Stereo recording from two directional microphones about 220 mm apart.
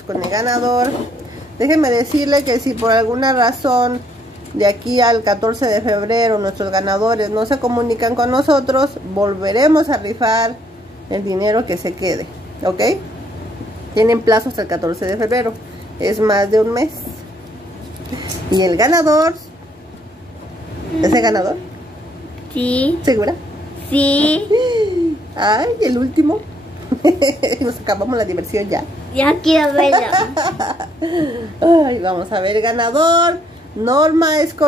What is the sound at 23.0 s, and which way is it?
A woman's voice, 20° right (ahead or behind).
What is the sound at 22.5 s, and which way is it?
A woman's voice, 5° left (ahead or behind).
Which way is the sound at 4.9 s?
20° right (ahead or behind).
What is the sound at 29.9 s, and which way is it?
A woman's voice, 20° right (ahead or behind).